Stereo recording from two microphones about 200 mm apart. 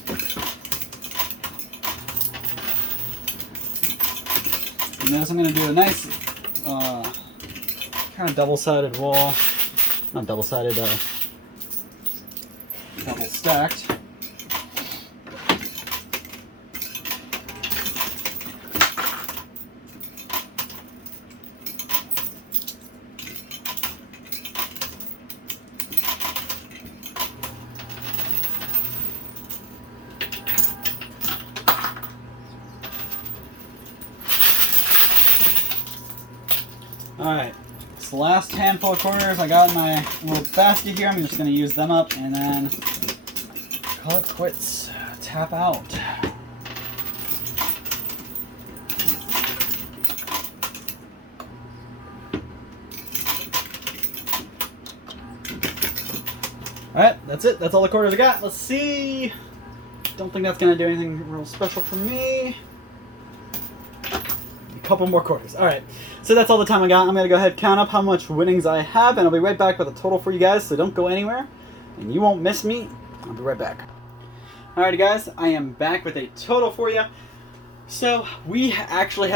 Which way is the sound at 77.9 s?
40° left (ahead or behind).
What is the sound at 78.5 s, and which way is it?
Speech, 25° left (ahead or behind).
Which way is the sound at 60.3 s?
25° right (ahead or behind).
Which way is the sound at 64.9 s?
50° right (ahead or behind).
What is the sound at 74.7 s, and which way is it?
Speech, 10° left (ahead or behind).